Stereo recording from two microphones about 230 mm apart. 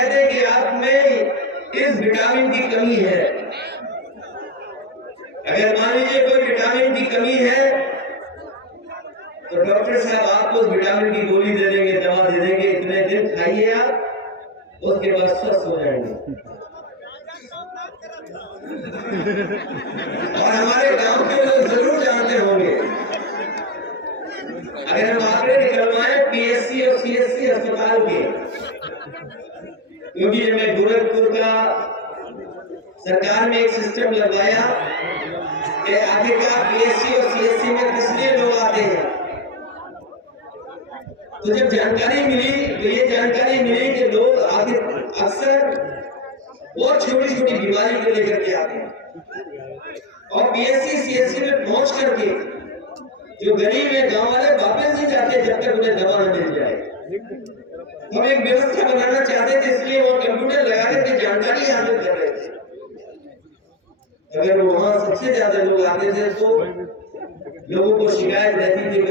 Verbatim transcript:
कि आप में इस विटामिन की कमी है। अगर मान लीजिए कोई विटामिन की कमी है तो डॉक्टर साहब आपको उस विटामिन की गोली दे देंगे, दवा दे देंगे, इतने दिन खाइए आप, उसके बाद स्वस्थ हो जाएंगे। और हमारे गांव के लोग जरूर जानते होंगे, अगर हम आंकड़े निकलवाएं पीएससी और सीएससी अस्पताल के, क्योंकि जब मैं गोरखपुर का सरकार में एक सिस्टम लगवाया कि आखिरकार पीएससी और सीएससी में किस लिए लोग आते हैं, तो जब जानकारी मिली तो ये जानकारी मिली कि लोग आगे अक्सर बहुत छोटी छोटी बीमारी को लेकर के आते हैं और पीएससी सीएससी में पहुंच करके जो गरीब है गांव वाले वापस नहीं जाते जब तक उन्हें दवा न मिल जाए। हम एक व्यवस्था बनाना चाहते थे, इसलिए वो कंप्यूटर लगा करके जानकारी हासिल कर रहे थे। अगर वहां सबसे ज्यादा लोग आते थे तो लोगों को शिकायत रहती थी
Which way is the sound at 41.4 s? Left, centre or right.
Left.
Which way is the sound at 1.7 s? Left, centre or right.
Left.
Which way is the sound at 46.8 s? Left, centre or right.
Left.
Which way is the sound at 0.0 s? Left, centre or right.
Left.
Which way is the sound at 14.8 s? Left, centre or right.
Left.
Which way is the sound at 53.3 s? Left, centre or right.
Left.